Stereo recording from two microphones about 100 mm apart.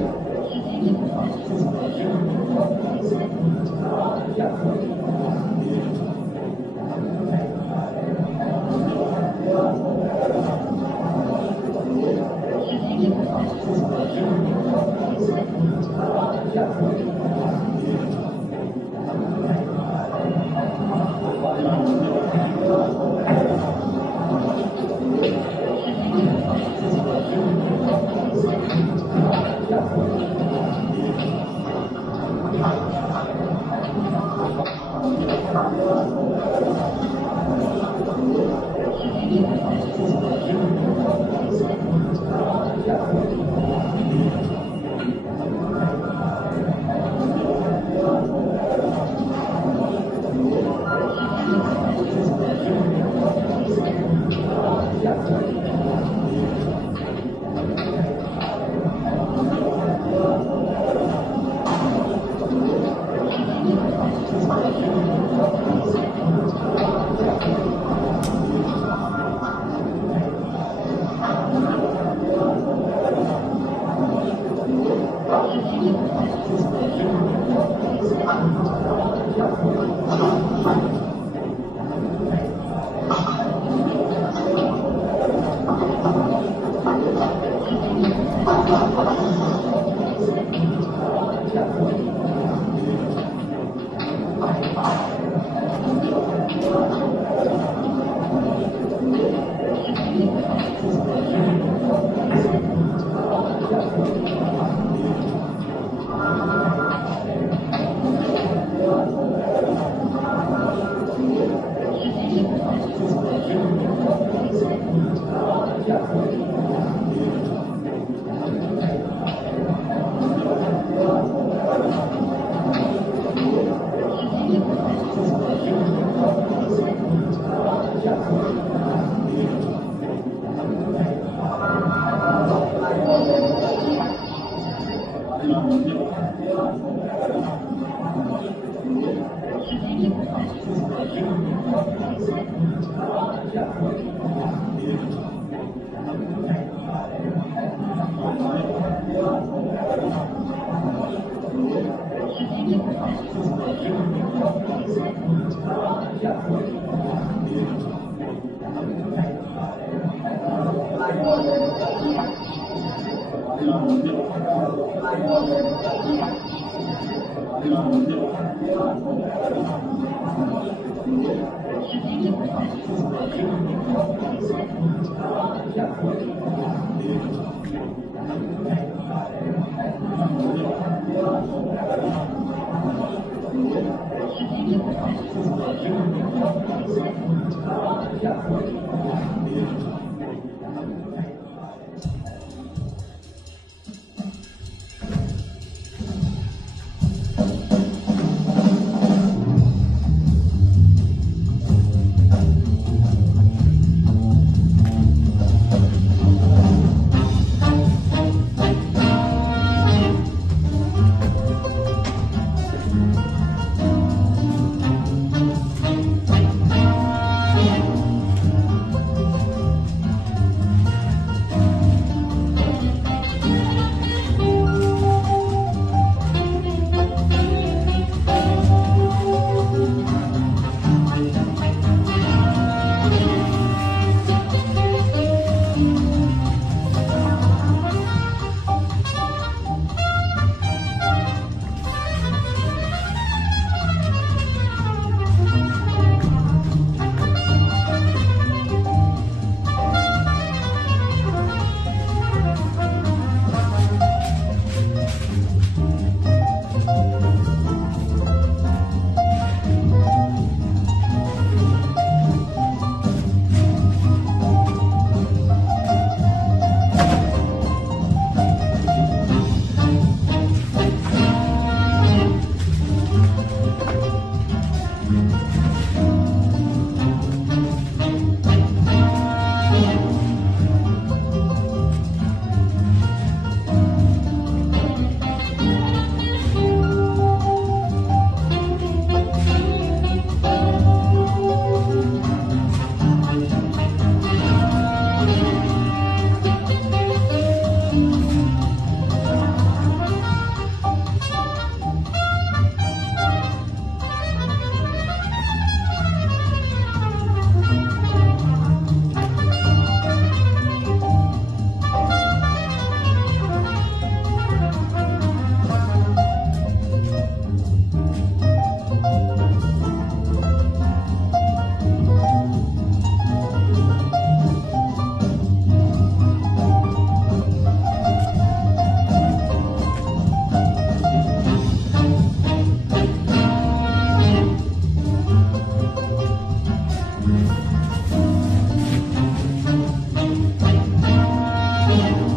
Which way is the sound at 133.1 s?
40° left (ahead or behind).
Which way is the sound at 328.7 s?
35° left (ahead or behind).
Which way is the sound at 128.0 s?
35° left (ahead or behind).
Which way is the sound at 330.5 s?
35° left (ahead or behind).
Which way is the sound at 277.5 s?
40° left (ahead or behind).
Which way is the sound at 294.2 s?
40° left (ahead or behind).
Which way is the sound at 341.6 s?
40° left (ahead or behind).